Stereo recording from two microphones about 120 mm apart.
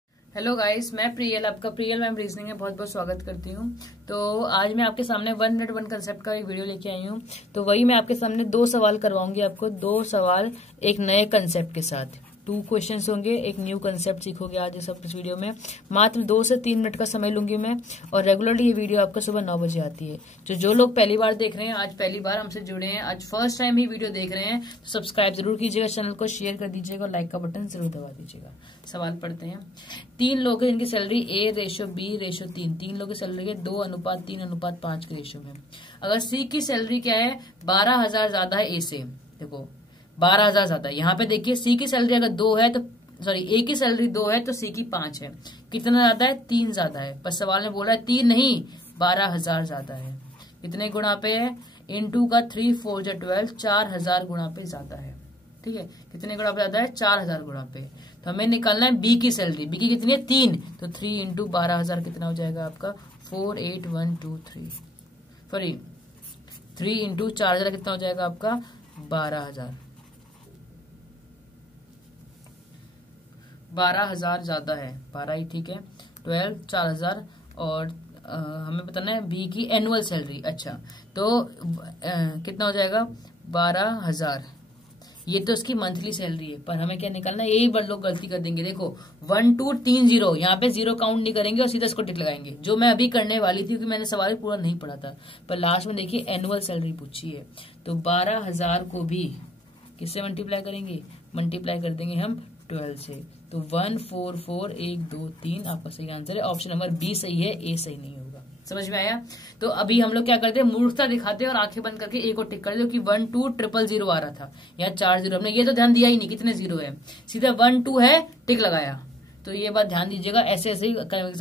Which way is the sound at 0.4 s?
30° left (ahead or behind).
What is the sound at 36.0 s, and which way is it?
A woman's voice, 35° left (ahead or behind).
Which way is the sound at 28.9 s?
35° left (ahead or behind).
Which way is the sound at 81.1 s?
35° left (ahead or behind).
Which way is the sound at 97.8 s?
60° left (ahead or behind).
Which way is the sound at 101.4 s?
55° left (ahead or behind).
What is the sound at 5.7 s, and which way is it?
Speech, 30° left (ahead or behind).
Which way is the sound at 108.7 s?
30° left (ahead or behind).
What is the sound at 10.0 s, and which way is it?
A woman's voice, 70° left (ahead or behind).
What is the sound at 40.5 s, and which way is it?
A woman's voice, 40° left (ahead or behind).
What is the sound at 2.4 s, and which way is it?
Speech, 25° left (ahead or behind).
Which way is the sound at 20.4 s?
90° left.